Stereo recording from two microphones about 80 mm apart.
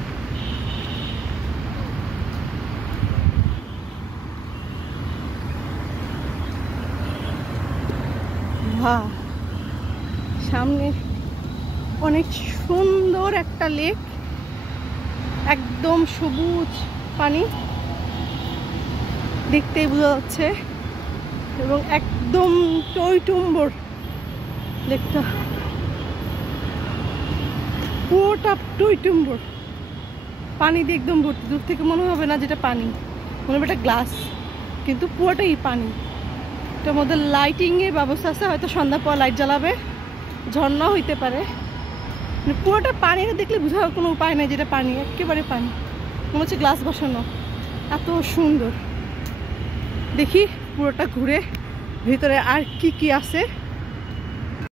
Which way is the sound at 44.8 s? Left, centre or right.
Right.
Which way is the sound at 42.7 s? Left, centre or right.
Centre.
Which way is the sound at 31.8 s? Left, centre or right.
Centre.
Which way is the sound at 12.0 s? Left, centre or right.
Centre.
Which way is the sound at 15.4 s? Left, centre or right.
Centre.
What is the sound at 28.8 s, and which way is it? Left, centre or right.
Speech, centre.